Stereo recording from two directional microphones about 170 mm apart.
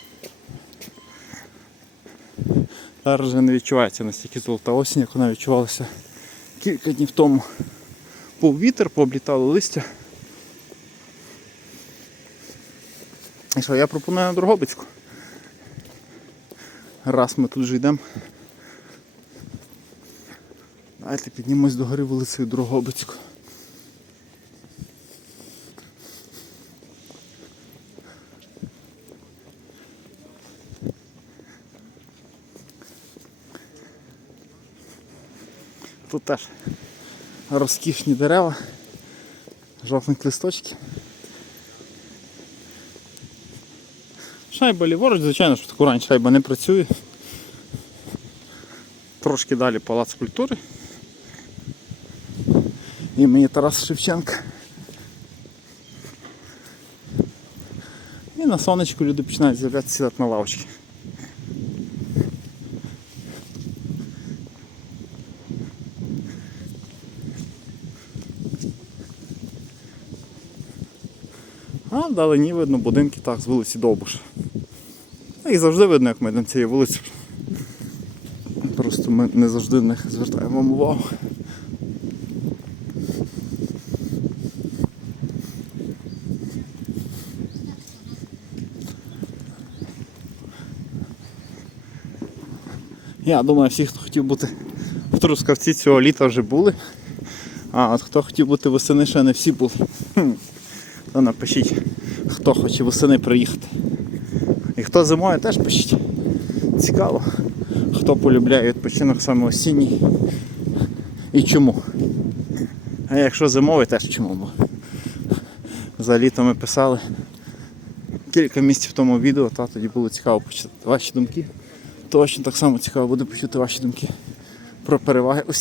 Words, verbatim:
Зараз вже не відчувається настільки золота осінь, як вона відчувалася кілька днів тому. Був вітер, пооблітало листя. І що, я пропоную на Дрогобицьку. Раз ми тут вже йдемо. Давайте піднімемось до гори вулицею Дрогобицьку. Тут теж розкішні дерева, жовтнуть листочки. Шайба ліворуч, звичайно, що таку рань шайба не працює. Трошки далі Палац культури імені Тараса Шевченка. І на сонечку люди починають з'являтися, сідати на лавочки. А вдалині видно будинки так з вулиці Довбуша. І завжди видно, як ми йдемо цією вулицею. Просто ми не завжди на них звертаємо увагу. Я думаю, всі, хто хотів бути в Трускавці цього літа, вже були. А от хто хотів бути восени, ще не всі були. То напишіть, хто хоче восени приїхати. І хто зимою, теж пишіть. Цікаво, хто полюбляє відпочинок саме осінній і чому. А якщо зимовий, теж чому. Бо за літо ми писали кілька місяців тому відео, та тоді було цікаво почути ваші думки. Точно так само цікаво буде почути ваші думки про переваги осінній.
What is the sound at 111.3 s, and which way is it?
Speech, 30° left (ahead or behind).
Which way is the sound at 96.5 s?
25° left (ahead or behind).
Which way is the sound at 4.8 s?
30° left (ahead or behind).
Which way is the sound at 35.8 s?
10° left (ahead or behind).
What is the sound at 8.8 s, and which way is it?
Speech, 5° left (ahead or behind).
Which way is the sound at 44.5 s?
50° left (ahead or behind).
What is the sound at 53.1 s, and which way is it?
Speech, 25° left (ahead or behind).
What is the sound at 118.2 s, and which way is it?
Speech, 10° left (ahead or behind).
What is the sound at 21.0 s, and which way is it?
Speech, 10° left (ahead or behind).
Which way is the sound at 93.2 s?
40° left (ahead or behind).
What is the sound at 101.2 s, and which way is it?
Speech, 15° left (ahead or behind).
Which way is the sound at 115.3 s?
35° left (ahead or behind).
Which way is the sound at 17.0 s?
20° left (ahead or behind).